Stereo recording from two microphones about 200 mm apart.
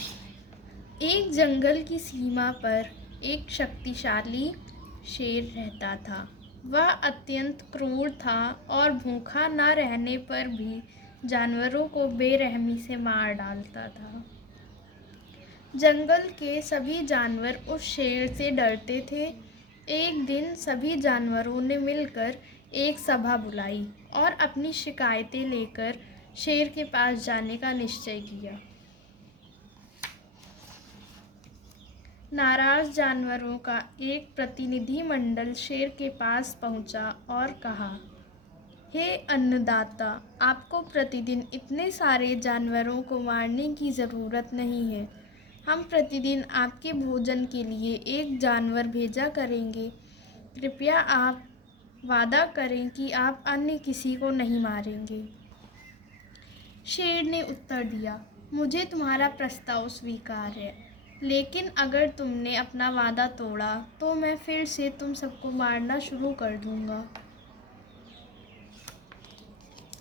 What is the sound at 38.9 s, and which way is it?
A woman's voice, 60° left (ahead or behind).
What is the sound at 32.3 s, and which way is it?
A woman's voice, 60° left (ahead or behind).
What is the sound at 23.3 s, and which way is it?
A woman's voice, 60° left (ahead or behind).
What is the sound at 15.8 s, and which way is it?
A woman's voice, 60° left (ahead or behind).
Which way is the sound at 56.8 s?
60° left (ahead or behind).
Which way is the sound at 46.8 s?
60° left (ahead or behind).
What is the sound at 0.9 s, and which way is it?
A woman's voice, 60° left (ahead or behind).